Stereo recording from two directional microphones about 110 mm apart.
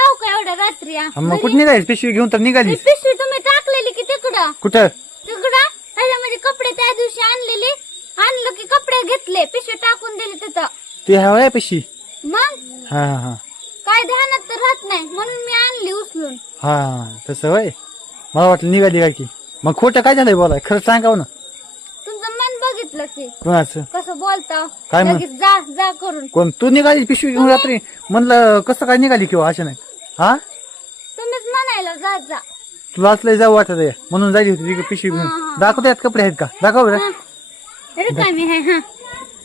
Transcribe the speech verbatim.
एवढ्या रात्री मग कुठे निघायच? पिशवी घेऊन तर निघाली. पिशवी तुम्ही टाकलेली की तिकडं? कुठं? तिकडं त्याच्यामध्ये कपडे त्या दिवशी आणलेले, आणलं की कपडे घेतले, पिशवी टाकून दिली तिथं. ती हवाय पिशवी? मग हा हा काय ध्यानात तर राहत नाही म्हणून मी आणली उचलून. हा तसं होय, मला वाटलं निघाली काय की. मग खोटं काय झालंय बोलाय? खरं सांगाव ना. तुमचं मन बघितलं की कोणाचं कसं बोलता काय लगेच जा जा करून. कोण? तू निघाली पिशवी घेऊन रात्री? म्हणलं कसं काय निघाली किंवा अशा नाही. हा तुम्हीच म्हणायला जा जा. तुला असलं जाऊ वाटत आहे म्हणून जायली होती पिशवी घेऊन. दाखवते कपडे आहेत का? दाखव बरं.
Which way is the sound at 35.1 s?
35° left (ahead or behind).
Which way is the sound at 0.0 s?
25° left (ahead or behind).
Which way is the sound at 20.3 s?
30° left (ahead or behind).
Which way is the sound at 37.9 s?
45° left (ahead or behind).